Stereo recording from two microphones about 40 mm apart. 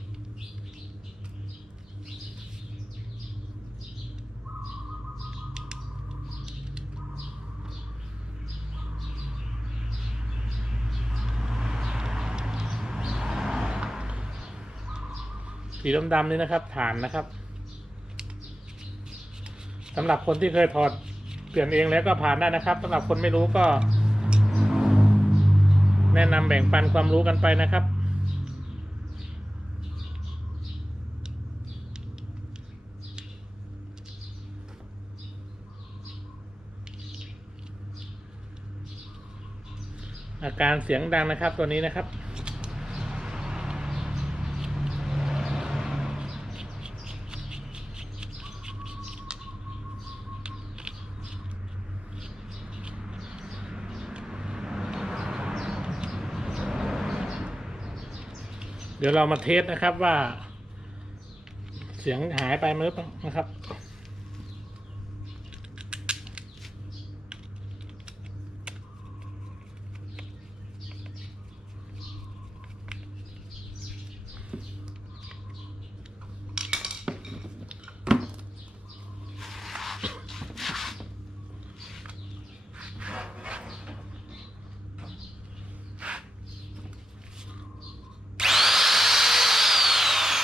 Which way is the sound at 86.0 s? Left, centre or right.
Right.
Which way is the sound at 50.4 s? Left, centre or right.
Right.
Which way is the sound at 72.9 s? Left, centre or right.
Right.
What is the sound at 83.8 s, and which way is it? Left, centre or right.
Music, right.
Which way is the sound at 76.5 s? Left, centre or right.
Right.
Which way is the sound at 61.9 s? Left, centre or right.
Right.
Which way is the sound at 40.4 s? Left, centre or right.
Right.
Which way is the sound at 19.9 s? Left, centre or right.
Right.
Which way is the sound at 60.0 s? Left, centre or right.
Right.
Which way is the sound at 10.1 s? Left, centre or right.
Centre.